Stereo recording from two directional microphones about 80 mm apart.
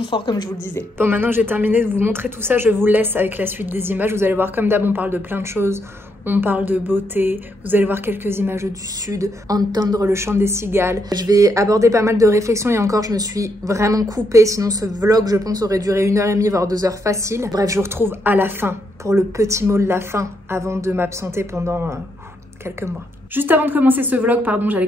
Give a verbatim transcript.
fort comme je vous le disais. Bon, maintenant j'ai terminé de vous montrer tout ça, je vous laisse avec la suite des images. Vous allez voir, comme d'hab, on parle de plein de choses. On parle de beauté, vous allez voir quelques images du sud, entendre le chant des cigales. Je vais aborder pas mal de réflexions et encore je me suis vraiment coupée, sinon ce vlog je pense aurait duré une heure et demie voire deux heures facile. Bref, je vous retrouve à la fin pour le petit mot de la fin avant de m'absenter pendant euh, quelques mois. Juste avant de commencer ce vlog, pardon, j'allais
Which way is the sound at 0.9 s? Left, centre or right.
Right.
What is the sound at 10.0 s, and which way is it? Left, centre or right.
Speech, right.